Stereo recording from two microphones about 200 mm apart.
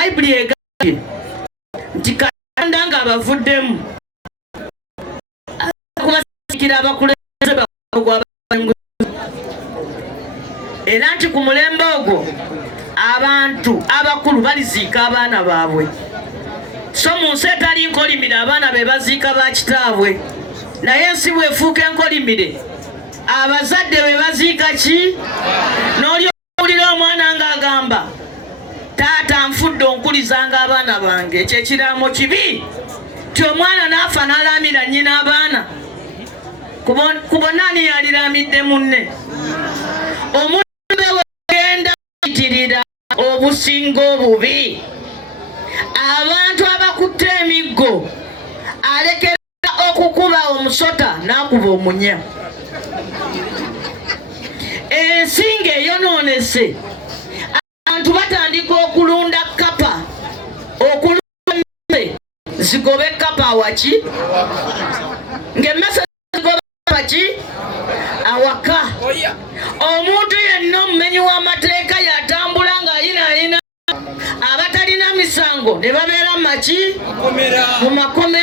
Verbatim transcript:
Bayibuli egambye nti Katonda ng'abavuddemu kubasikira abakulembeze bagwa era nti ku mulembe ogwo abantu abakulu baliziika abaana baabwe. So mu nsi etali nkolimire abaana be baziika bakitaabwe, naye ensi bwefuuka enkolimire abazadde be baziika ki? N'olyowulira omwana ng'agamba taata nfudde onkulizanga abaana bange. Ekyo ekiraamo kibi ti omwana n'afa n'alaamira nnyina abaana. Ku bonna ani yaliramidde munne? Omulembe wegenda kuyitirira obusinga obubi. Abantu abakutte emiggo alekera okukuba omusota n'akuba omunya. Ensinga eyonoonese abantu batandika okulunda kapa, okulunda zigobe kapa waki ng'emmese zigobe waki awaka. Omuntu yenna omumenyi w'amateeka yatambula ng'ayinaayina abatalina misango ne babeera maki mu makomera.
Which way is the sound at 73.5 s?
55° right (ahead or behind).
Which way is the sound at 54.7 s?
55° right (ahead or behind).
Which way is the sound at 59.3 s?
60° right (ahead or behind).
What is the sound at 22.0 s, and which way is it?
Music, 60° right (ahead or behind).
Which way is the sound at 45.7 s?
60° right (ahead or behind).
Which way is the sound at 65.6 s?
65° right (ahead or behind).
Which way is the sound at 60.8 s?
55° right (ahead or behind).